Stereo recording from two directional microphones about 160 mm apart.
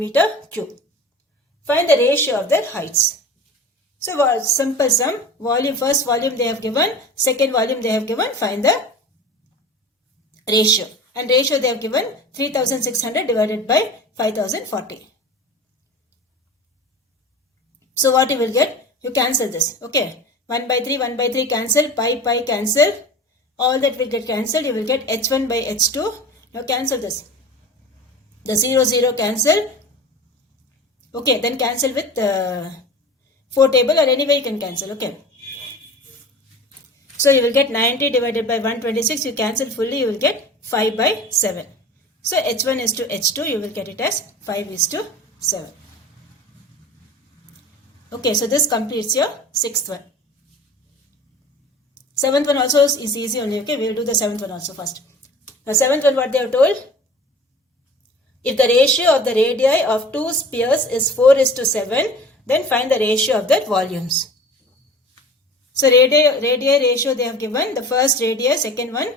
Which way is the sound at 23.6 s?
20° left (ahead or behind).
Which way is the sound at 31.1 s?
20° left (ahead or behind).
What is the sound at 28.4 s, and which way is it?
A woman's voice, 20° left (ahead or behind).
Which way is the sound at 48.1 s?
25° left (ahead or behind).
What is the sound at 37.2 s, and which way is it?
A woman's voice, 15° left (ahead or behind).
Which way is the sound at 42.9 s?
15° left (ahead or behind).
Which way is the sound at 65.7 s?
20° left (ahead or behind).